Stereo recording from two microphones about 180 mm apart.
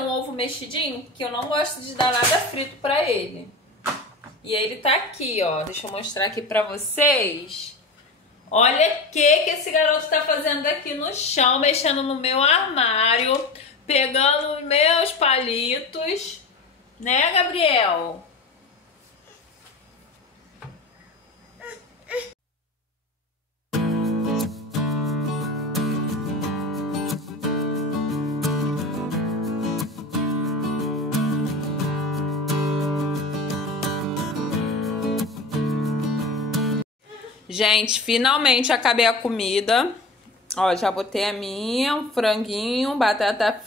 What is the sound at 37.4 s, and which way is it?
A woman's voice, 5° right (ahead or behind).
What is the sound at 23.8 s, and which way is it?
Music, centre (ahead or behind).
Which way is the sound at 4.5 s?
35° left (ahead or behind).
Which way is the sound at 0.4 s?
25° left (ahead or behind).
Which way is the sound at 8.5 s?
40° left (ahead or behind).